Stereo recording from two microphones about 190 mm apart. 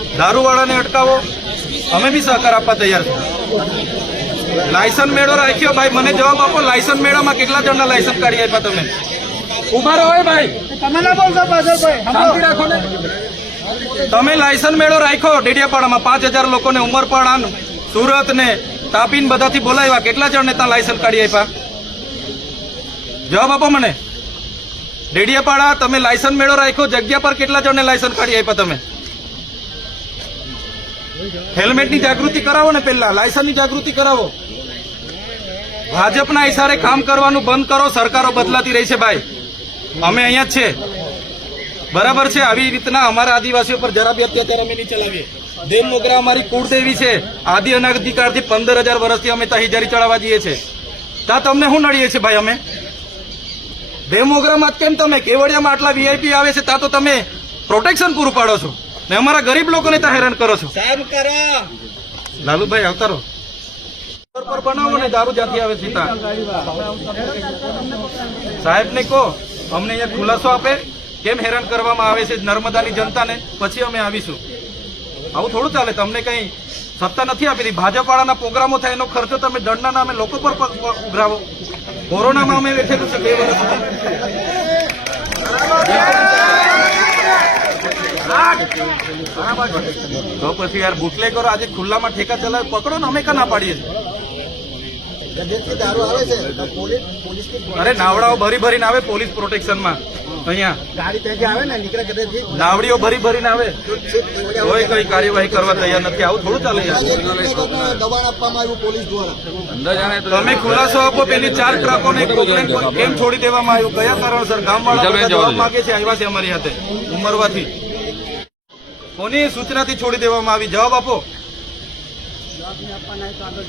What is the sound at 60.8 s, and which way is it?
A man's voice, 40° right (ahead or behind).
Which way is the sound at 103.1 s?
5° right (ahead or behind).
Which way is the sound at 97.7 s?
10° right (ahead or behind).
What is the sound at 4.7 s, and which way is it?
A man's voice, centre (ahead or behind).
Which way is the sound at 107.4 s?
25° right (ahead or behind).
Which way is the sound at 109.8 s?
Centre (ahead or behind).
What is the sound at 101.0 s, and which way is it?
Speech, 15° right (ahead or behind).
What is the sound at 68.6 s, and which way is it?
A man's voice, centre (ahead or behind).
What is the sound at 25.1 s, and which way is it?
A man's voice, centre (ahead or behind).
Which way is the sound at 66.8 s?
10° left (ahead or behind).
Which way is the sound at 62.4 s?
Centre (ahead or behind).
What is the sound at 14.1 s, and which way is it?
A man's voice, 10° right (ahead or behind).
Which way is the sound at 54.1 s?
15° right (ahead or behind).